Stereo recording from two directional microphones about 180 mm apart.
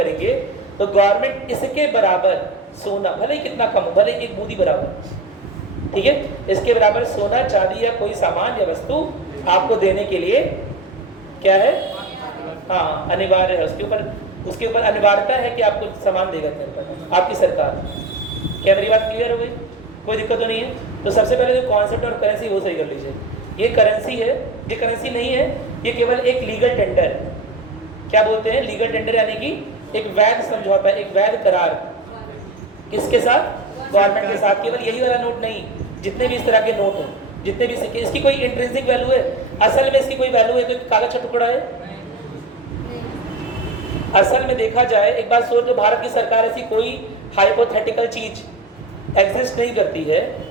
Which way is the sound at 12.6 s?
40° left (ahead or behind).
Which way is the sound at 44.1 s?
35° left (ahead or behind).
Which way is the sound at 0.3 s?
35° left (ahead or behind).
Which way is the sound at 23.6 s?
40° left (ahead or behind).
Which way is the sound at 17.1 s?
35° left (ahead or behind).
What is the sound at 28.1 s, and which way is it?
A man's voice, 40° left (ahead or behind).